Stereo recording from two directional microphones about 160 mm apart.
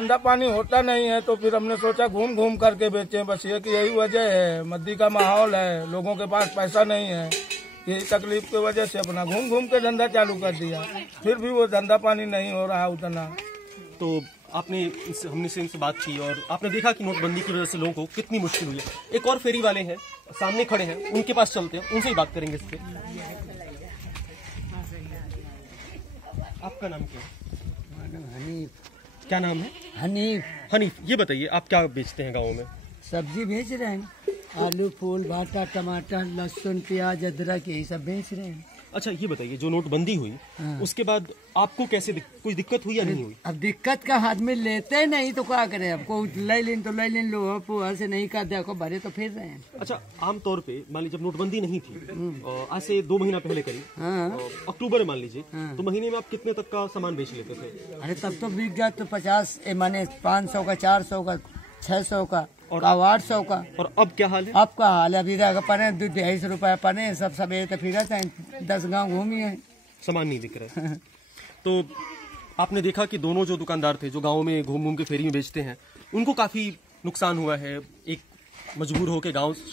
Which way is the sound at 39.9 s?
40° left (ahead or behind).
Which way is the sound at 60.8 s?
35° left (ahead or behind).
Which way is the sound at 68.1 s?
15° left (ahead or behind).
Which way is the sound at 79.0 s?
35° left (ahead or behind).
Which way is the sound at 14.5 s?
15° right (ahead or behind).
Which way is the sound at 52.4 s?
50° left (ahead or behind).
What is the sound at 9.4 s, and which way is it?
Speech, 10° left (ahead or behind).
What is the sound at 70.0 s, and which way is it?
Speech, 90° left.